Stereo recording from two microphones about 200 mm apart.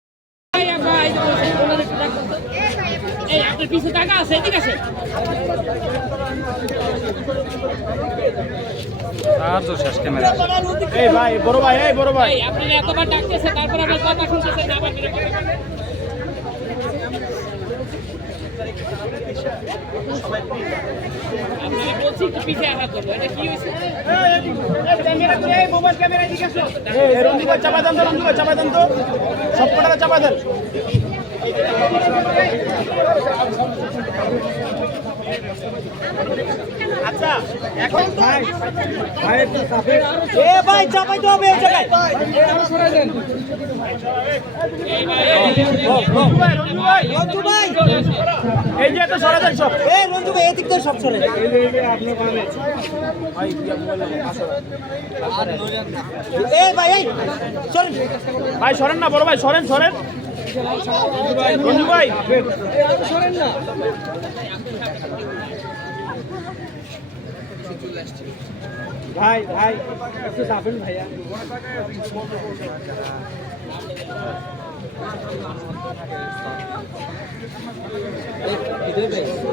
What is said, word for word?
এই আপনার পিছে টাকা আছে, ঠিক আছে? আর তো শেষ ক্যামেরা। এই ভাই বড় ভাই, এই বড় ভাই, আপনি এতবার ডাকতেছে তারপর আপনি কথা শুনতেছেন না, আবার বিরক্ত করেন। আপনি বলছি তো পিছে আঘাত করব, এটা কি হইছে? এই ক্যামেরা করে, এই মোবাইল ক্যামেরা ঠিক আছে? এই রঞ্জু ভাই চাপা দেন তো, রঞ্জু ভাই চাপা দেন তো, সব কটা চাপা দেন। আচ্ছা এখন ভাই ভাই একটু চাপে, এ ভাই চাপাই তো হবে এই জায়গায়, এই আরো সরাই দেন। এই ভাই রঞ্জু ভাই, রঞ্জু ভাই, রঞ্জু ভাই এই যে তো সরাই দেন সব। এই রঞ্জু ভাই এদিক থেকে সব সরাই দেন। এই যে আপনি পাবেন ভাই দিয়া মোবাইল আসো আর নলেন না। এই ভাই এই সরেন ভাই, সরেন না বড় ভাই, সরেন সরেন রঞ্জু ভাই, এই আরো সরেন না। ভাই ভাই একটু যাবেন ভাইয়া।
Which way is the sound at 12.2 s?
30° right (ahead or behind).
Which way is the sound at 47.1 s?
15° left (ahead or behind).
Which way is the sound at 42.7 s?
45° left (ahead or behind).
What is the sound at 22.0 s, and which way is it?
Speech, 35° right (ahead or behind).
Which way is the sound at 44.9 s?
35° right (ahead or behind).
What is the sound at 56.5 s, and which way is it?
Speech, 20° left (ahead or behind).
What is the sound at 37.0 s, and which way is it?
Speech, 10° left (ahead or behind).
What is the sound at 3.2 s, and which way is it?
Speech, 35° right (ahead or behind).